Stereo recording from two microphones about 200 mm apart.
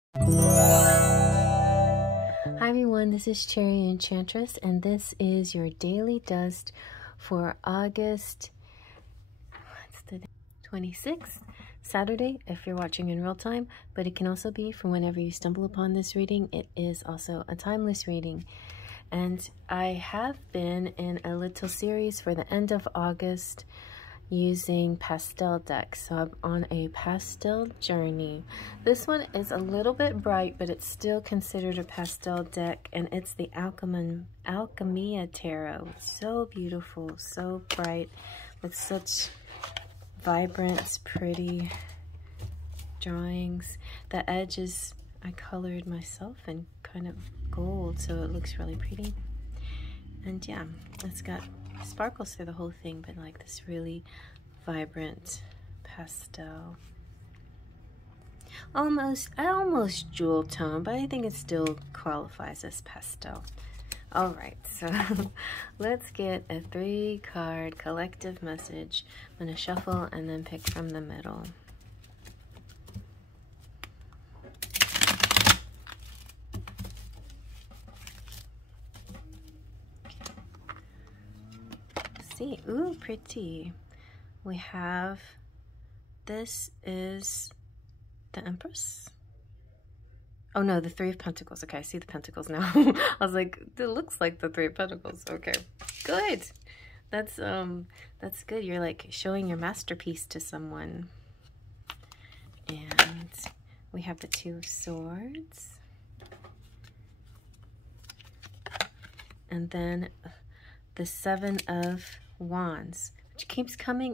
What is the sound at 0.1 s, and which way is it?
Music, centre (ahead or behind).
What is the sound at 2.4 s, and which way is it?
Speech, 10° left (ahead or behind).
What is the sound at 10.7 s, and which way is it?
A woman's voice, 5° left (ahead or behind).